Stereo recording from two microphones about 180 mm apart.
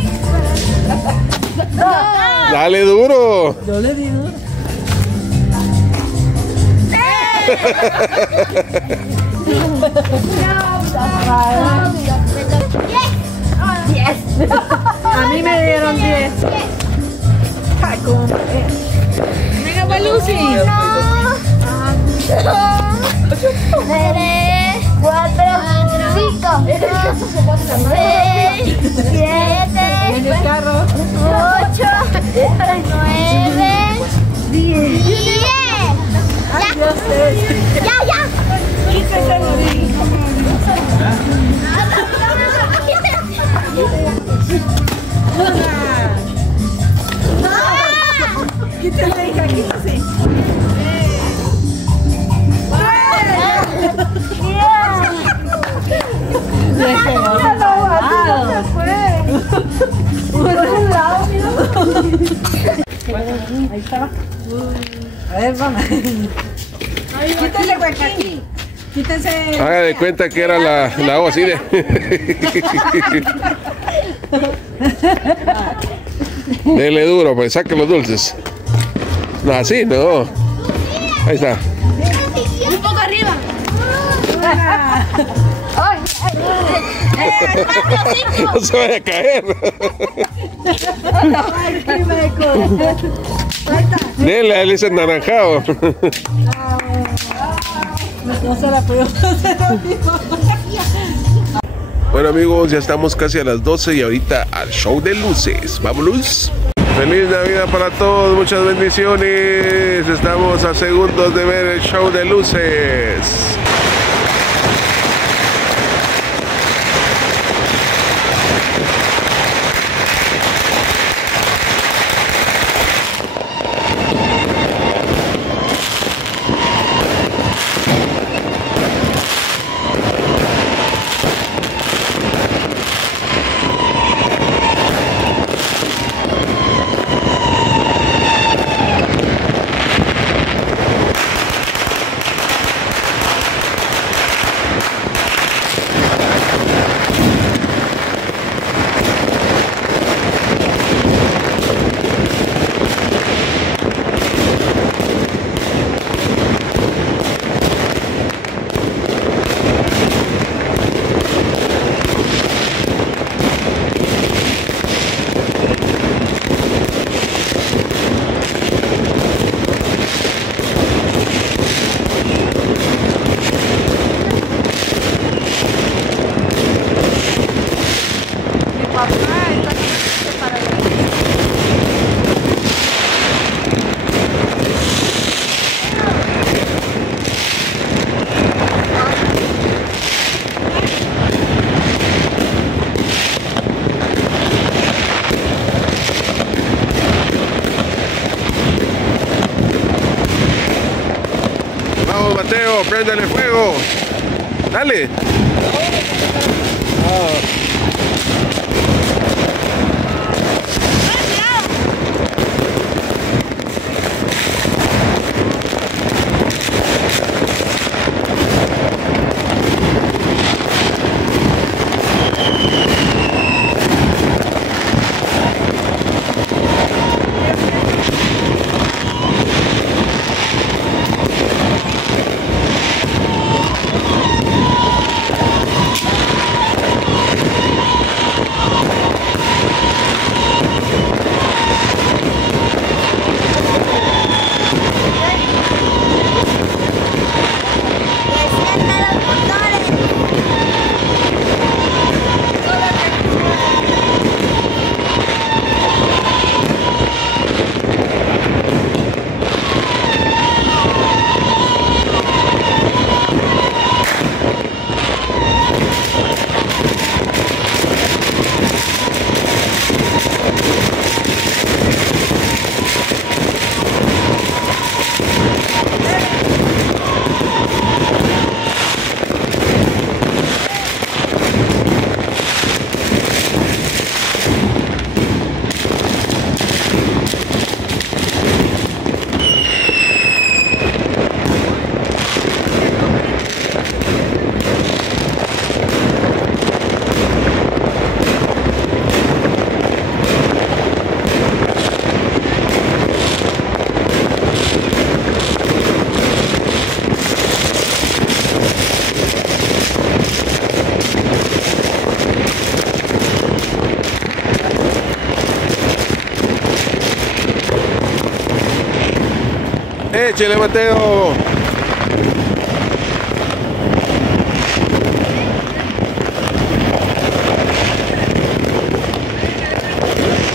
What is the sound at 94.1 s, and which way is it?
Speech, 5° left (ahead or behind).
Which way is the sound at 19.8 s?
5° right (ahead or behind).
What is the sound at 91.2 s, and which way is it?
Speech, centre (ahead or behind).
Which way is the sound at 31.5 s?
10° left (ahead or behind).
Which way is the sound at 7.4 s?
Centre (ahead or behind).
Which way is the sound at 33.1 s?
5° left (ahead or behind).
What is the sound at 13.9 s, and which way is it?
Music, 10° right (ahead or behind).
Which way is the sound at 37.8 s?
5° right (ahead or behind).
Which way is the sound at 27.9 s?
Centre (ahead or behind).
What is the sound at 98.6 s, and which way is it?
Speech, 35° left (ahead or behind).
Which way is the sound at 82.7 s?
40° right (ahead or behind).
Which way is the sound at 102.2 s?
5° left (ahead or behind).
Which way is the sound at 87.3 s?
35° right (ahead or behind).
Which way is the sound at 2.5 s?
Centre (ahead or behind).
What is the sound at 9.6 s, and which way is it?
Music, 25° left (ahead or behind).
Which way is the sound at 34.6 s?
15° right (ahead or behind).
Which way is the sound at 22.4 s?
5° right (ahead or behind).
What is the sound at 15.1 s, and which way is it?
Vehicle, 5° left (ahead or behind).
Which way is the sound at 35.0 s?
5° left (ahead or behind).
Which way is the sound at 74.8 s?
10° left (ahead or behind).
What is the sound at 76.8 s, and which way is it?
Speech, centre (ahead or behind).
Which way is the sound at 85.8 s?
15° left (ahead or behind).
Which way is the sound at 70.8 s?
Centre (ahead or behind).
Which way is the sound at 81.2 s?
5° left (ahead or behind).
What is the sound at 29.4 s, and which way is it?
Music, 10° left (ahead or behind).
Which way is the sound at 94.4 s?
Centre (ahead or behind).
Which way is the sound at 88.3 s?
Centre (ahead or behind).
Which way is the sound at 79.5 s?
Centre (ahead or behind).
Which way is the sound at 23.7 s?
Centre (ahead or behind).